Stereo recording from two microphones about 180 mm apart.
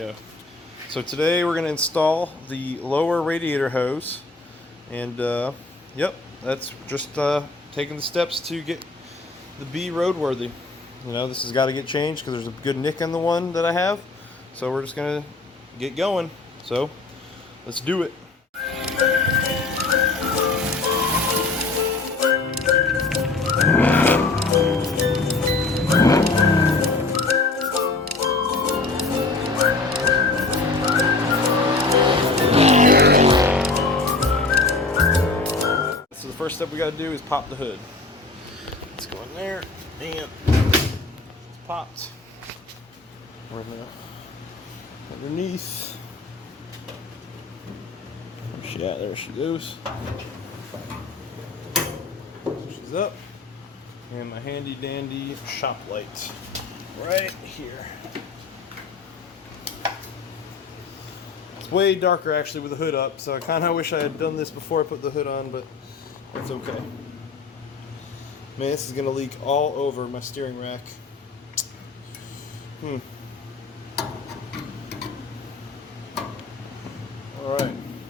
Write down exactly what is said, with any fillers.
Yeah. So today we're going to install the lower radiator hose, and uh, yep, that's just uh, taking the steps to get the B roadworthy. You know, this has got to get changed because there's a good nick in the one that I have, so we're just going to get going. So let's do it. First step we got to do is pop the hood. Let's go in there, and it's popped. We're gonna underneath. Where's she at? There she goes. She's up, and my handy dandy shop light right here. It's way darker actually with the hood up, so I kind of wish I had done this before I put the hood on, but that's okay. Man, this is gonna leak all over my steering rack. Hmm. Alright.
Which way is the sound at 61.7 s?
70° left (ahead or behind).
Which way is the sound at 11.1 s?
25° left (ahead or behind).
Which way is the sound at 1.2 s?
5° left (ahead or behind).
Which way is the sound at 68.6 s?
40° left (ahead or behind).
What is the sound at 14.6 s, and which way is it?
Speech, centre (ahead or behind).